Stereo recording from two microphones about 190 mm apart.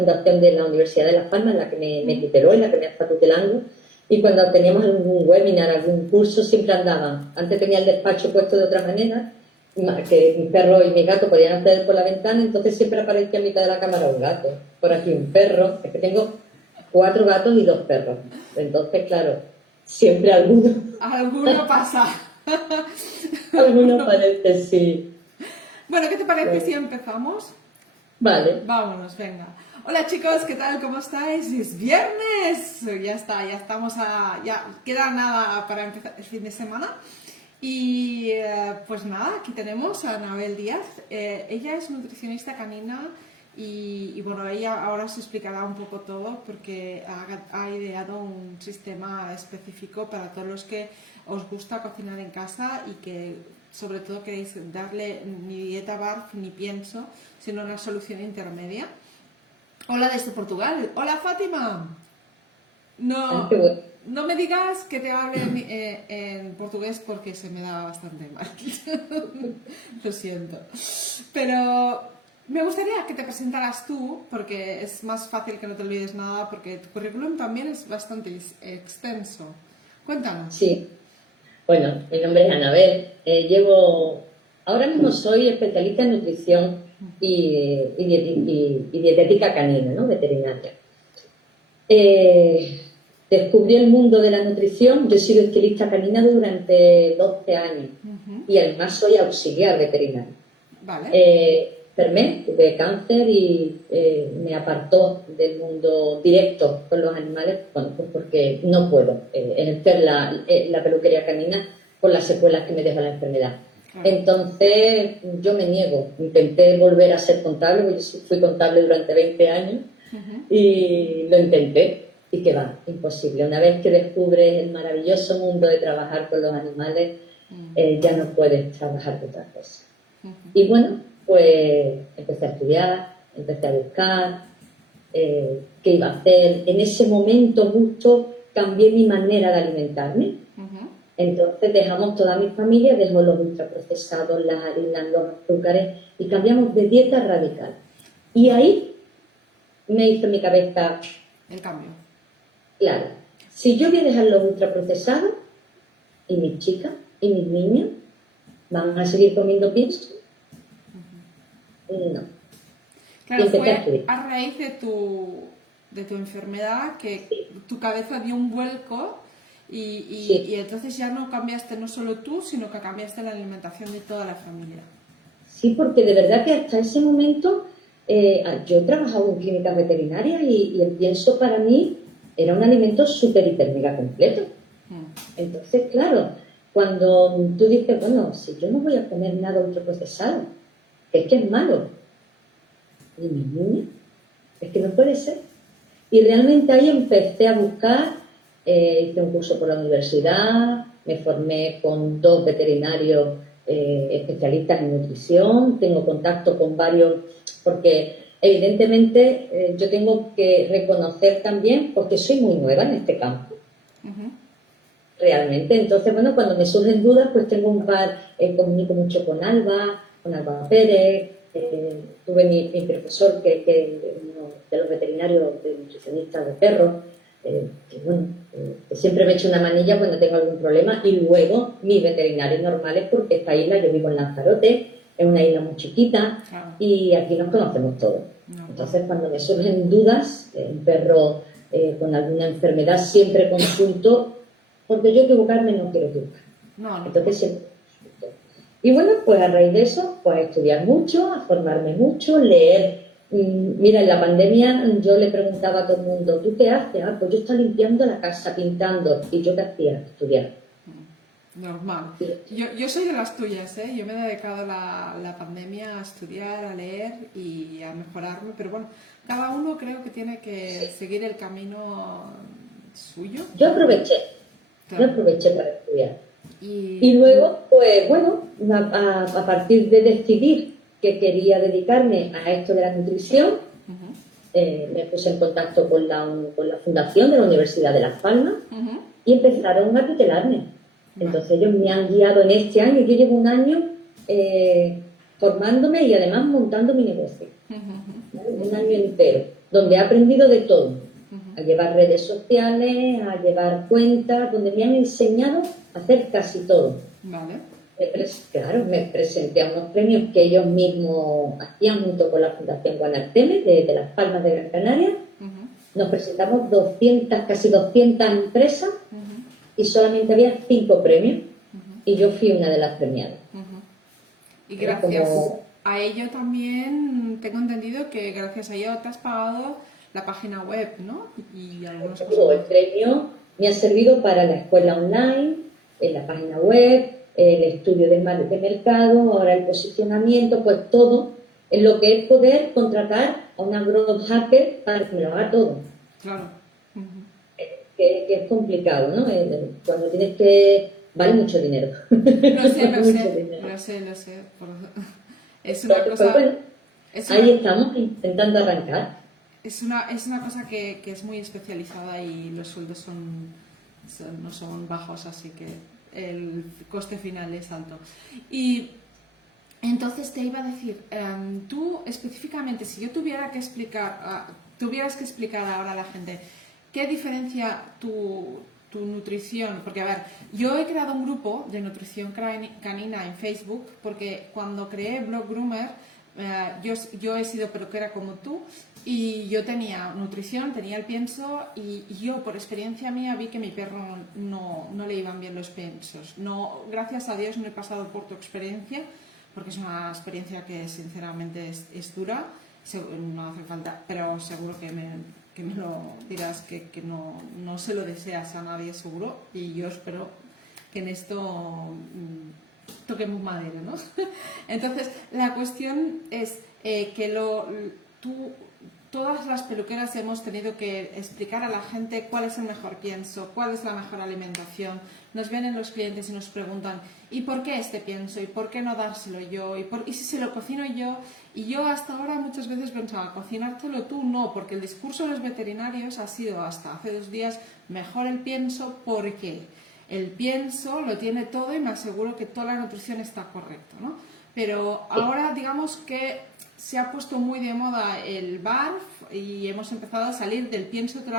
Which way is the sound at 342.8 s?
30° right (ahead or behind).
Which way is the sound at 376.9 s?
50° right (ahead or behind).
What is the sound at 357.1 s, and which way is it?
A woman's voice, 35° right (ahead or behind).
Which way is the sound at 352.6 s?
50° right (ahead or behind).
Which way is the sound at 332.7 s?
30° right (ahead or behind).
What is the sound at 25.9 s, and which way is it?
Speech, 50° right (ahead or behind).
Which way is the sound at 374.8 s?
50° right (ahead or behind).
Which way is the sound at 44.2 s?
45° right (ahead or behind).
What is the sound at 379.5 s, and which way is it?
A woman's voice, 45° right (ahead or behind).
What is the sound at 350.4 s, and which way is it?
Speech, 55° right (ahead or behind).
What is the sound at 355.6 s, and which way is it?
Speech, 45° right (ahead or behind).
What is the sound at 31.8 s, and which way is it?
Speech, 45° right (ahead or behind).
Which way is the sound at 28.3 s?
50° right (ahead or behind).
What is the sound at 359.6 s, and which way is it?
A woman's voice, 45° right (ahead or behind).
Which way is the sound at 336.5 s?
30° right (ahead or behind).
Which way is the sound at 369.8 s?
50° right (ahead or behind).